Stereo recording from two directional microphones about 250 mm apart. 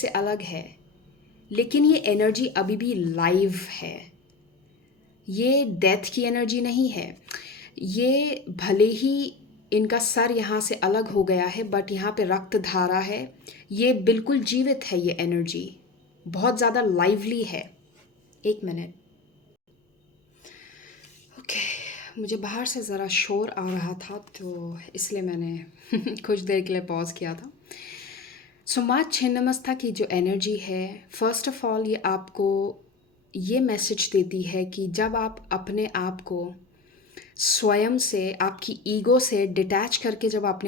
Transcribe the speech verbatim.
से अलग है, लेकिन ये एनर्जी अभी भी लाइव है। ये डेथ की एनर्जी नहीं है। ये भले ही इनका सर यहाँ से अलग हो गया है, बट यहाँ पे रक्त धारा है। ये बिल्कुल जीवित है। ये एनर्जी बहुत ज़्यादा लाइवली है। एक मिनट, ओके, मुझे बाहर से ज़रा शोर आ रहा था तो इसलिए मैंने कुछ देर के लिए पॉज किया था। सो माँ छिन्नमस्ता की जो एनर्जी है, फर्स्ट ऑफ ऑल ये आपको ये मैसेज देती है कि जब आप अपने आप को स्वयं से, आपकी ईगो से डिटैच करके जब अपने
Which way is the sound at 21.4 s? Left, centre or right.
Left.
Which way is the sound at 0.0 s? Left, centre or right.
Left.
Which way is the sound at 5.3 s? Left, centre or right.
Left.